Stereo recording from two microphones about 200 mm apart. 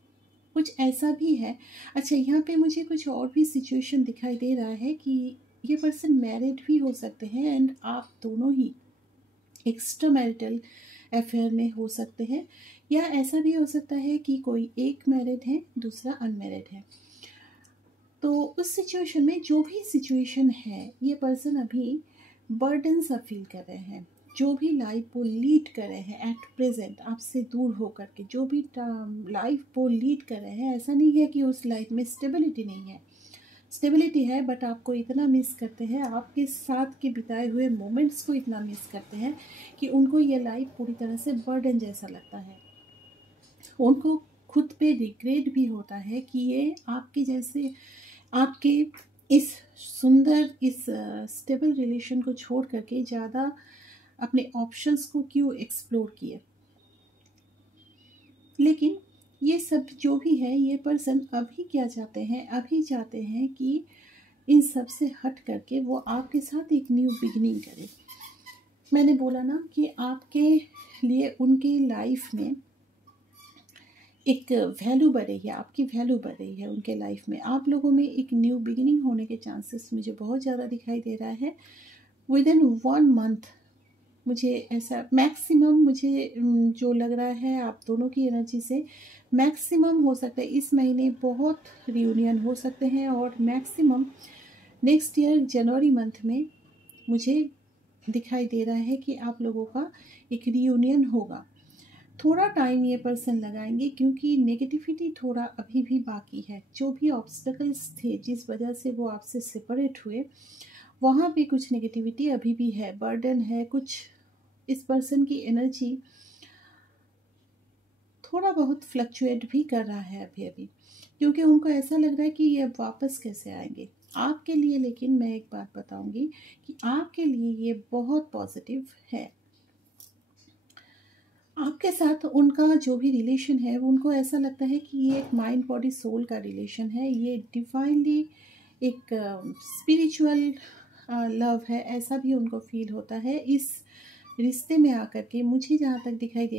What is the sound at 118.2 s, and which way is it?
Speech, 40° right (ahead or behind).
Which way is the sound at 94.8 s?
40° right (ahead or behind).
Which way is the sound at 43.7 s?
40° right (ahead or behind).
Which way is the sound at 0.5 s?
40° right (ahead or behind).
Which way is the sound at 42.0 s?
35° right (ahead or behind).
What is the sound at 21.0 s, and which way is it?
Speech, 40° right (ahead or behind).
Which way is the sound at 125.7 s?
40° right (ahead or behind).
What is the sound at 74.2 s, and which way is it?
A woman's voice, 40° right (ahead or behind).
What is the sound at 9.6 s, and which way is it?
A woman's voice, 40° right (ahead or behind).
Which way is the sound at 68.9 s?
50° right (ahead or behind).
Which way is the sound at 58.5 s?
35° right (ahead or behind).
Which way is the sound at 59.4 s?
40° right (ahead or behind).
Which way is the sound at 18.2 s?
40° right (ahead or behind).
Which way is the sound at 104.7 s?
40° right (ahead or behind).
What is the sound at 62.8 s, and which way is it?
A woman's voice, 40° right (ahead or behind).